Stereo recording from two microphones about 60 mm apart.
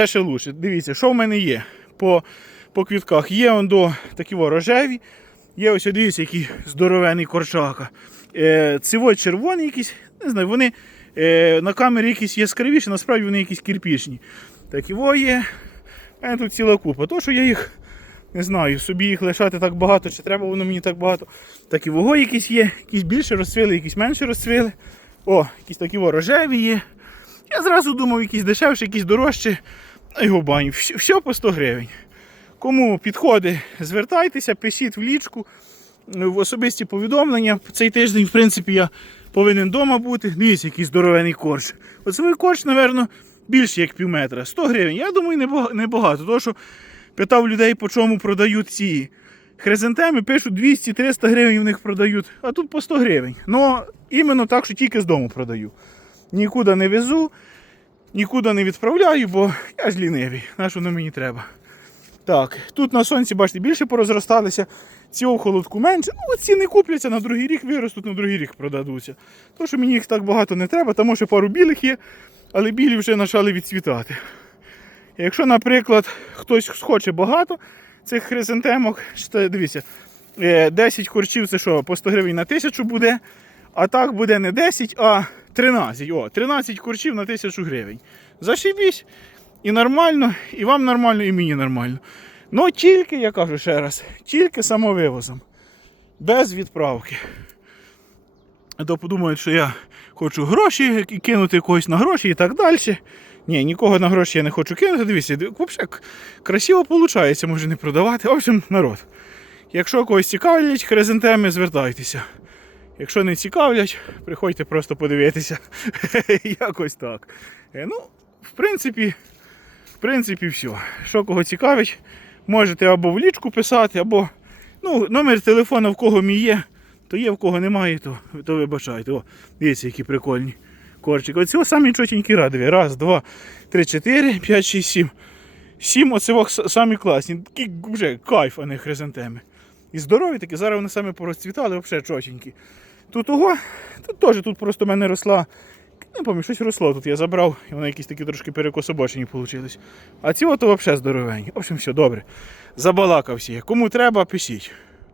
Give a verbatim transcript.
ще лучше. Дивіться, що в мене є по, по квітках. Є он до такі рожеві, є ось, дивіться, який здоровений корчака. Е, ці червоні якісь, не знаю, вони е, на камері якісь яскравіші, насправді вони якісь кирпічні. Такі во є. У мене тут ціла купа. То, що я їх, не знаю, собі їх лишати так багато, чи треба воно мені так багато. Такі вого якісь є, якісь більше розцвіли, якісь менше розцвіли. О, якісь такі рожеві є. Я зразу думав, якісь дешевші, якісь дорожчі. На його баню. Все, все по сто гривень. Кому підходить, звертайтеся, пишіть в лічку, в особисті повідомлення. Цей тиждень, в принципі, я повинен вдома бути. Дивіться, який здоровений корч. Оцей корч, мабуть, більше як пів метра. сто гривень. Я думаю, небагато. Тому що питав людей, по чому продають ці хризантеми, пишуть двісті-триста гривень в них продають, а тут по сто гривень. Ну, іменно так, що тільки з дому продаю. Нікуди не везу, нікуди не відправляю, бо я ж лінивий, на що воно мені треба. Так, тут на сонці, бачите, більше порозросталися, ці в холодку менше. Ну, ці не купляться, на другий рік виростуть, на другий рік продадуться. Тому що мені їх так багато не треба, тому що пару білих є, але білі вже почали відцвітати. Якщо, наприклад, хтось хоче багато цих хризантемок, дивіться, десять корчів це що, по сто гривень на тисячу буде, а так буде не десять, а тринадцять. О, тринадцять корчів на тисячу гривень. Зашибісь, і нормально, і вам нормально, і мені нормально. Ну тільки, я кажу ще раз, тільки самовивозом, без відправки. А то подумають, що я хочу гроші, кинути когось на гроші і так далі. Ні, нікого на гроші я не хочу кинути. Дивіться, взагалі красиво виходить, може не продавати. В общем, народ, якщо когось цікавлять хризантеми, звертайтеся. Якщо не цікавлять, приходьте просто подивитися. Якось так. Ну, в принципі, в принципі, все. Що кого цікавить, можете або в лічку писати, або ну, номер телефона в кого мій є, то є, в кого немає, то, то вибачайте. О, дивіться, які прикольні корчики. Оці самі чотенькі радові. Раз, два, три, чотири, п'ять, шість, сім. Сім оцевок самі класні. Такі вже кайф, а не хризантеми. І здорові такі, зараз вони самі порозцвітали, взагалі чотенькі. Тут ого, тут теж, тут просто в мене росла, не пам'ятаю, щось росло тут, я забрав, і вони якісь такі трошки перекособочені вийшли. А ці ото взагалі здоровені. В общем, все, добре. Забалакався. Кому треба, пишіть.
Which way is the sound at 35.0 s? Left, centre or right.
Left.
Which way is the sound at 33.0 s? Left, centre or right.
Centre.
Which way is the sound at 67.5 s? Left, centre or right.
Centre.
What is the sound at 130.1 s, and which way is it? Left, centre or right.
Speech, centre.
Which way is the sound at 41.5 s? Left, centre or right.
Left.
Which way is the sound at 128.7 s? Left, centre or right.
Centre.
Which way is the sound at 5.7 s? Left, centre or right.
Left.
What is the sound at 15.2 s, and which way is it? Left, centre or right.
Speech, centre.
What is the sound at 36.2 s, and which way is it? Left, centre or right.
Speech, left.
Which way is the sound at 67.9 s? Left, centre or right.
Left.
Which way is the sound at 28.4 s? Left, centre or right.
Left.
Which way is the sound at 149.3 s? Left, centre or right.
Left.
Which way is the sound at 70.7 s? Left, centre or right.
Centre.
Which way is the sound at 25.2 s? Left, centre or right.
Left.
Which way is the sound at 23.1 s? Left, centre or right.
Left.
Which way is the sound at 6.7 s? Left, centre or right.
Left.